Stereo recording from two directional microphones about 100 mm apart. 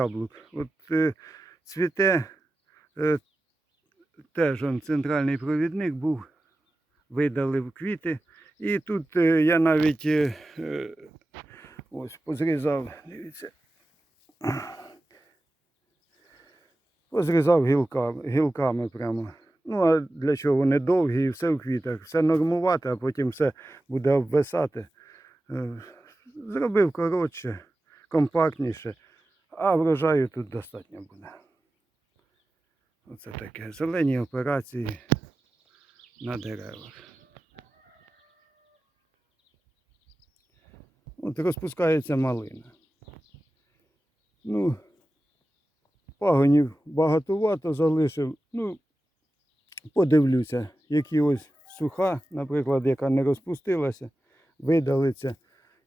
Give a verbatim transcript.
яблук. От е, цвіте е, теж он, центральний провідник був, видалив квіти. І тут е, я навіть е, е, ось позрізав, дивіться, позрізав гілками, гілками прямо. Ну, а для чого вони довгі і все в квітах. Все нормувати, а потім все буде обвисати. Зробив коротше, компактніше, а врожаю тут достатньо буде. Оце таке. Зелені операції на деревах. От розпускається малина. Ну, пагонів багатувато залишив. Ну, подивлюся, які ось суха, наприклад, яка не розпустилася, видалиться.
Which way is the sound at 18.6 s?
30° left (ahead or behind).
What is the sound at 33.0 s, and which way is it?
Speech, 15° left (ahead or behind).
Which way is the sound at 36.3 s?
Centre (ahead or behind).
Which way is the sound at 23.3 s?
20° left (ahead or behind).